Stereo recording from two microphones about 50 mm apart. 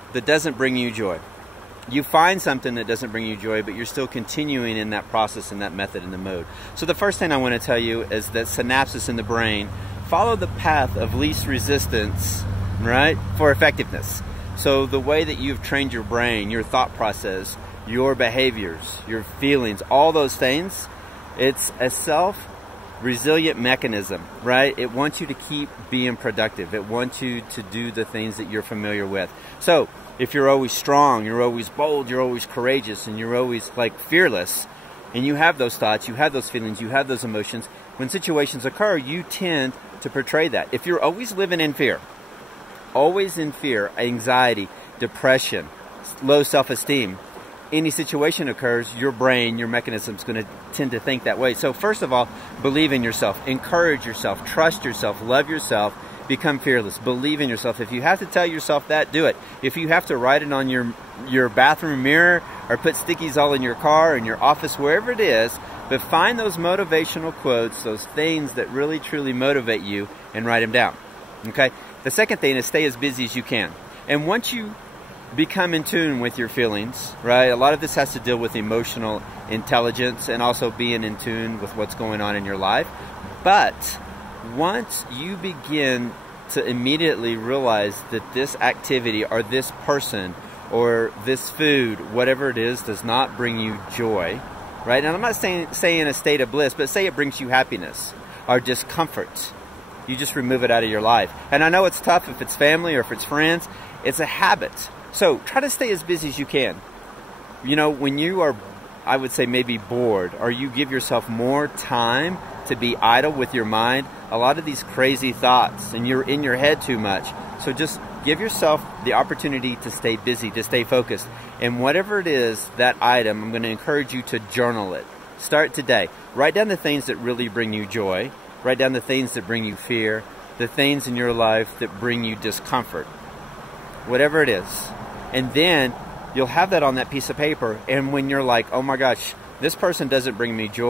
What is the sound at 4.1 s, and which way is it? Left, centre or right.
Speech, left.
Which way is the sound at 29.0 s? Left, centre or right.
Left.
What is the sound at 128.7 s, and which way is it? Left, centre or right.
Speech, left.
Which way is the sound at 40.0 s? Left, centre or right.
Left.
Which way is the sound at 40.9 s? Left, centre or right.
Left.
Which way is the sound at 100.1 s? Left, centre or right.
Left.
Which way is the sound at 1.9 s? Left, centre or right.
Left.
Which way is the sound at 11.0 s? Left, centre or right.
Left.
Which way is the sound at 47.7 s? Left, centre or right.
Left.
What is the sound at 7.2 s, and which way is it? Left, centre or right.
Speech, left.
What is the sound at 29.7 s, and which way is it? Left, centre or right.
Speech, left.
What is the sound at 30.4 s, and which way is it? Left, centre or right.
Speech, left.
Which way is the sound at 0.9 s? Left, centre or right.
Centre.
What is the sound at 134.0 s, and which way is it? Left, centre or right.
Speech, left.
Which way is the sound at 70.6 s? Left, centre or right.
Left.